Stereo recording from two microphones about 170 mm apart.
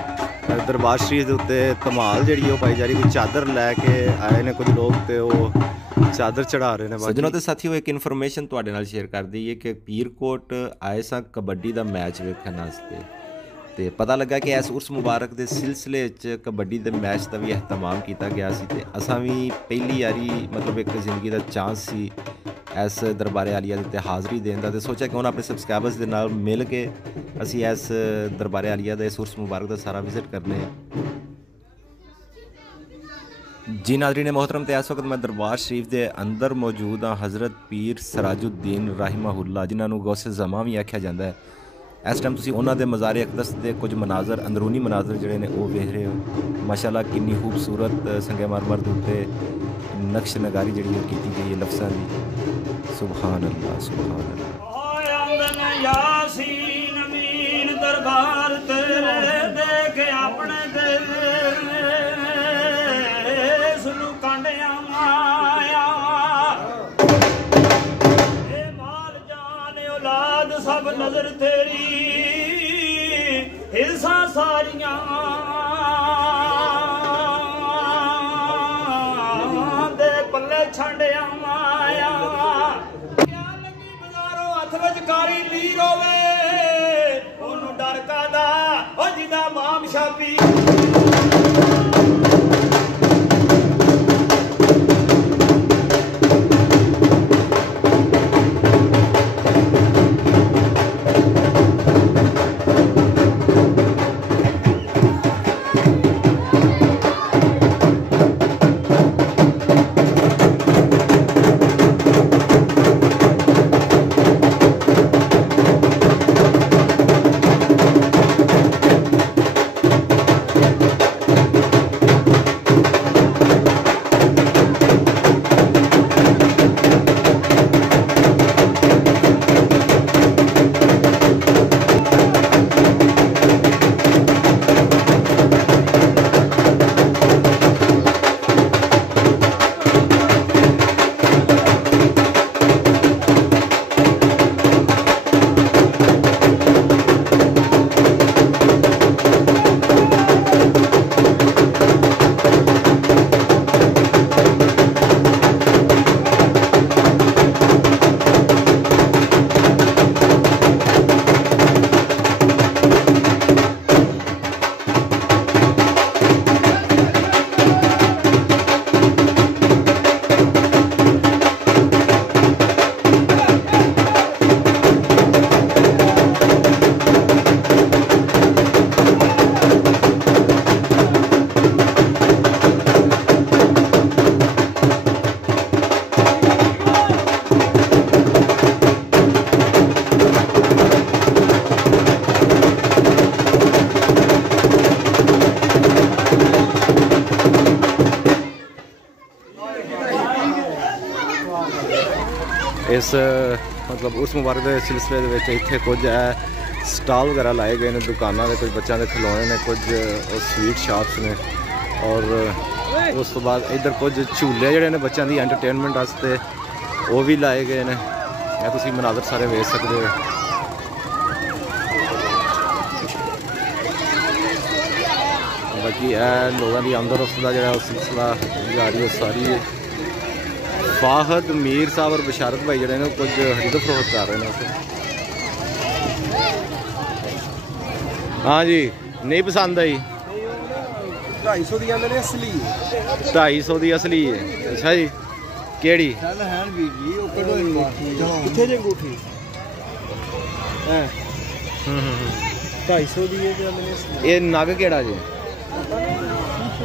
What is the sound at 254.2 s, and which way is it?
Speech, centre (ahead or behind).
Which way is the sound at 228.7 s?
90° right.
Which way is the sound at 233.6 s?
85° right.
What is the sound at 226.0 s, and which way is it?
Speech, centre (ahead or behind).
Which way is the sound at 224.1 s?
90° right.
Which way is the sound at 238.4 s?
10° right (ahead or behind).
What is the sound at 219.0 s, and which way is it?
Speech, 10° left (ahead or behind).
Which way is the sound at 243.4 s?
10° right (ahead or behind).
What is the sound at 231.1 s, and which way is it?
Speech, centre (ahead or behind).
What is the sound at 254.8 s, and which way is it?
Speech, 10° left (ahead or behind).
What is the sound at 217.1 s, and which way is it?
Speech, centre (ahead or behind).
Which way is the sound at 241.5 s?
20° right (ahead or behind).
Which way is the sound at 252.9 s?
45° left (ahead or behind).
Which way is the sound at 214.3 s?
Centre (ahead or behind).